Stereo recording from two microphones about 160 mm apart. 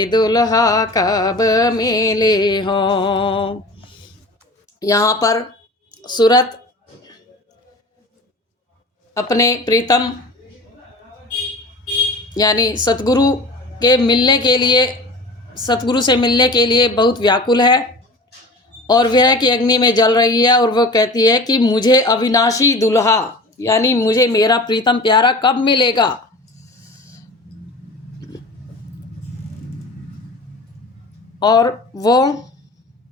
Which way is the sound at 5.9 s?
25° left (ahead or behind).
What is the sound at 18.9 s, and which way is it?
Speech, 25° left (ahead or behind).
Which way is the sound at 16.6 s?
30° left (ahead or behind).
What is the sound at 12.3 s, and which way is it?
Music, 25° left (ahead or behind).